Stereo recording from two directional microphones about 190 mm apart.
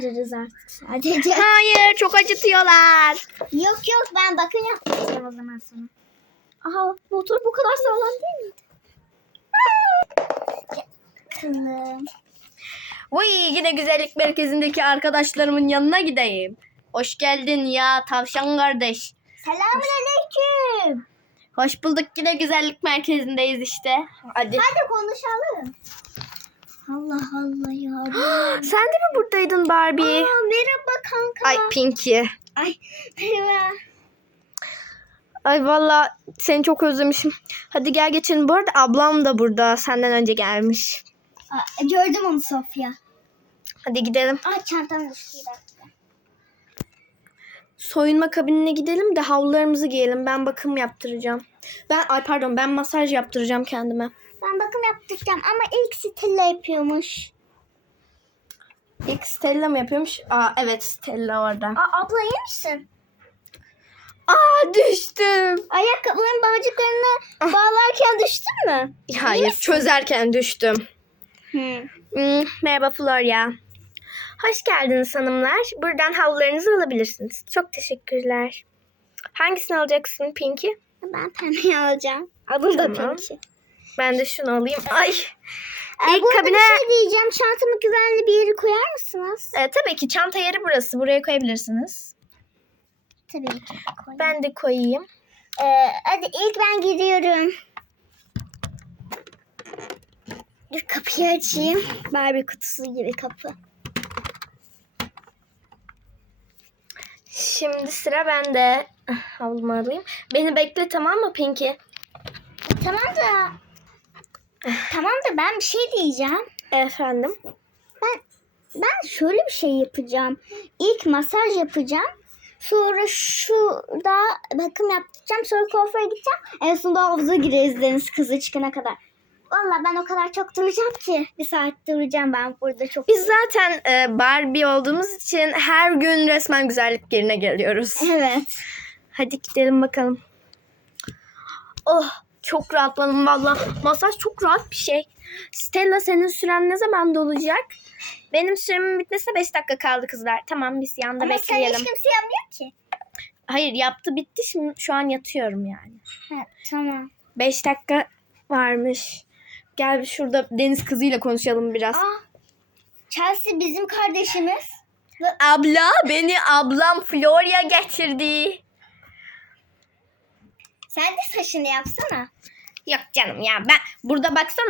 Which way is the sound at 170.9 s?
55° right (ahead or behind).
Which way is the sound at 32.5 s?
45° right (ahead or behind).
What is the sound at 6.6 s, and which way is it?
Speech, 25° right (ahead or behind).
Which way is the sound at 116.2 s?
30° right (ahead or behind).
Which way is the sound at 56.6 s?
30° right (ahead or behind).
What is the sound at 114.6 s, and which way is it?
A woman's voice, centre (ahead or behind).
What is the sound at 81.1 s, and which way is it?
Speech, 45° right (ahead or behind).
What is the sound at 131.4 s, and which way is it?
Speech, 25° right (ahead or behind).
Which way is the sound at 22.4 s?
5° right (ahead or behind).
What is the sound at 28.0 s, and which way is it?
A woman's voice, 20° right (ahead or behind).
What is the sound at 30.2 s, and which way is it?
Speech, 45° right (ahead or behind).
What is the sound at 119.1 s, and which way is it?
A woman's voice, 25° right (ahead or behind).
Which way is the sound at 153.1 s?
5° right (ahead or behind).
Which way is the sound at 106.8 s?
10° right (ahead or behind).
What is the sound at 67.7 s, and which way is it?
A child's voice, 45° right (ahead or behind).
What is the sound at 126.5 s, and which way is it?
A woman's voice, 25° right (ahead or behind).